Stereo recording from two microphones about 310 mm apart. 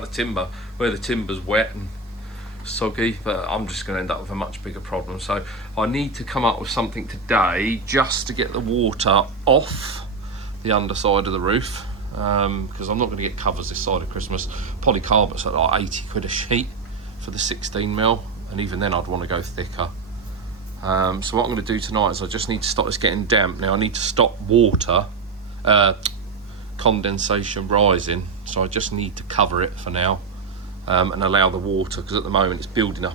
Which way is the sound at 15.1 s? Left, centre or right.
Right.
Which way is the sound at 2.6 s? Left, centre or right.
Centre.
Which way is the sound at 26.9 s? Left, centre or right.
Centre.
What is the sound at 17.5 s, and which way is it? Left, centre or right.
Speech, centre.